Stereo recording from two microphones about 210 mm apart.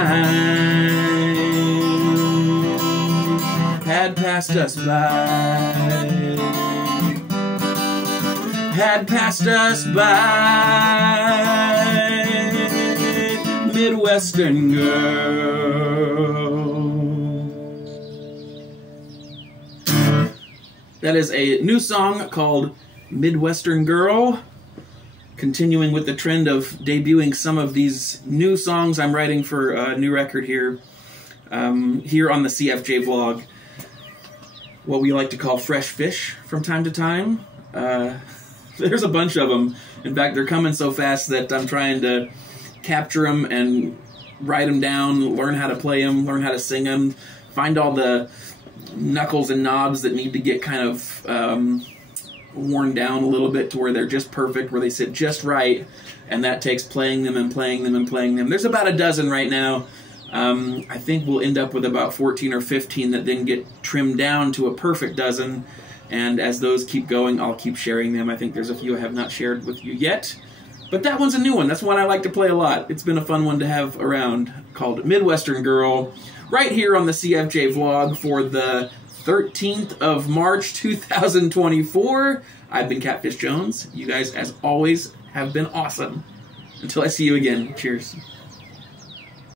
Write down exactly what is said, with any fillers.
had passed us by, had passed us by. Midwestern girls. That is a new song called Midwestern Girl. Continuing with the trend of debuting some of these new songs I'm writing for a new record here, um, here on the C F J vlog. What we like to call fresh fish from time to time. Uh, there's a bunch of them. In fact, they're coming so fast that I'm trying to capture them and write them down, learn how to play them, learn how to sing them, find all the knuckles and knobs that need to get kind of um, worn down a little bit to where they're just perfect, where they sit just right, and that takes playing them and playing them and playing them. There's about a dozen right now. Um, I think we'll end up with about fourteen or fifteen that then get trimmed down to a perfect dozen, and as those keep going, I'll keep sharing them. I think there's a few I have not shared with you yet. But that one's a new one. That's one I like to play a lot. It's been a fun one to have around, called Midwestern Girl, right here on the C F J vlog for the thirteenth of March two thousand twenty-four. I've been Catfish Jones. You guys, as always, have been awesome. Until I see you again, cheers.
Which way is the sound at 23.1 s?
5° right (ahead or behind).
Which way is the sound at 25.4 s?
Centre (ahead or behind).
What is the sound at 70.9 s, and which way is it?
Speech, centre (ahead or behind).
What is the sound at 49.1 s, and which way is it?
Speech, 5° right (ahead or behind).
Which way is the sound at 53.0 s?
5° right (ahead or behind).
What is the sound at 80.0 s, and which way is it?
Speech, 5° right (ahead or behind).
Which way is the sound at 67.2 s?
5° right (ahead or behind).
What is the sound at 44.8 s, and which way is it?
Speech, centre (ahead or behind).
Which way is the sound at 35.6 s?
Centre (ahead or behind).